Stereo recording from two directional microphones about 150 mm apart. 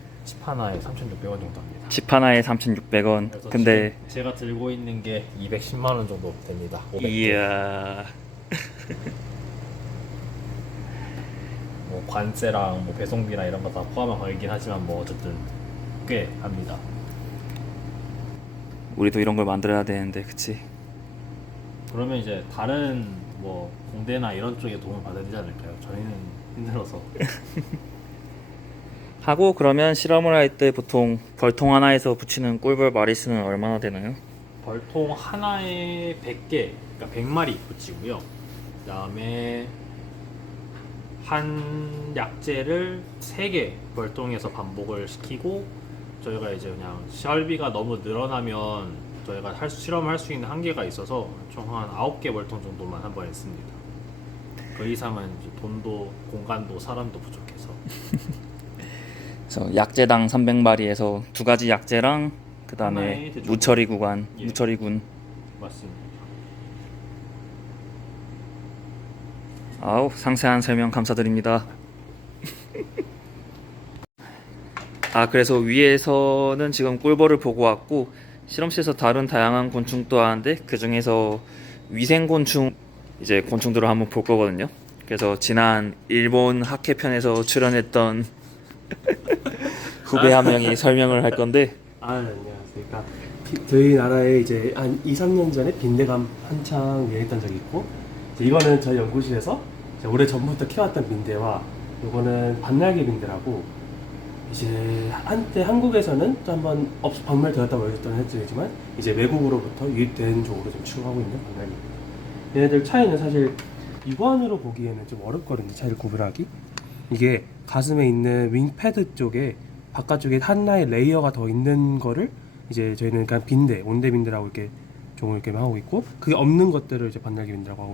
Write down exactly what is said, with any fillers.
칩 하나에 삼천육백 원 정도 합니다. 칩 하나에 삼천육백 원. 근데 제가 들고 있는 게 이백십만 원 정도 됩니다. 오백 개. 이야. 뭐 관세랑 뭐 배송비나 이런 거 다 포함한 가격이긴 하지만 뭐 어쨌든 꽤 합니다. 우리도 이런 걸 만들어야 되는데, 그치? 그러면 이제 다른 뭐 공대나 이런 쪽에 도움을 받아야 되지 않을까요? 저희는 힘들어서. 하고 그러면 실험을 할 때 보통 벌통 하나에서 붙이는 꿀벌 마리수는 얼마나 되나요? 벌통 하나에 백 개, 그러니까 백 마리 붙이고요. 그 다음에 한 약재를 세 개 벌통에서 반복을 시키고, 저희가 이제 그냥 설비가 너무 늘어나면 저희가 할, 실험할 수 있는 한계가 있어서 총 한 아홉 개 벌통 정도만 한 번 했습니다. 그 이상은 이제 돈도 공간도 사람도 부족해서. 그래서 약재당 삼백 마리에서 두 가지 약재랑 그 다음에 무처리 구간, 예. 무처리군. 맞습니다. 아우, 상세한 설명 감사드립니다. 아, 그래서 위에서는 지금 꿀벌을 보고 왔고, 실험실에서 다른 다양한 곤충도 하는데 그 중에서 위생곤충 이제 곤충들을 한번 볼 거거든요. 그래서 지난 일본 학회편에서 출연했던 후배 한 명이 설명을 할 건데. 아, 안녕하십니까. 저희 나라에 이제 한 이, 삼 년 전에 빈대감 한창 유행했던 적이 있고, 이거는 저희 연구실에서 오래 전부터 키워왔던 빈대와, 이거는 반날개 빈대라고, 이제 한때 한국에서는 또 한번 박멸되었다고 알려졌던 해지만 이제 외국으로부터 유입된 쪽으로 좀 추구하고 있는 반날개 빈대. 얘네들 차이는 사실 육안으로 보기에는 좀 어렵거든요, 차이를 구분하기. 이게 가슴에 있는 윙패드 쪽에 바깥쪽에 하나의 레이어가 더 있는 거를 이제 저희는 그냥 빈대, 온대 빈대라고 이렇게 종을 이렇게 하고 있고, 그게 없는 것들을 이제 반날개 빈대라고 하고 있어요.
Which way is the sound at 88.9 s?
20° left (ahead or behind).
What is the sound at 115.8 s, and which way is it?
Speech, 90° left.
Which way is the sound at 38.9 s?
Centre (ahead or behind).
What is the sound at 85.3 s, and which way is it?
Speech, 15° left (ahead or behind).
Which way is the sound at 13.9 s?
Centre (ahead or behind).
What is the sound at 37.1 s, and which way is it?
Mantra, centre (ahead or behind).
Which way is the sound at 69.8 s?
10° left (ahead or behind).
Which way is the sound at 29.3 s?
15° left (ahead or behind).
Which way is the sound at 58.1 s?
30° left (ahead or behind).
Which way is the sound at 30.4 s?
15° left (ahead or behind).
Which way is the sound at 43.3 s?
5° left (ahead or behind).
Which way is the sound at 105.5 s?
15° left (ahead or behind).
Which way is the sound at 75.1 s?
10° left (ahead or behind).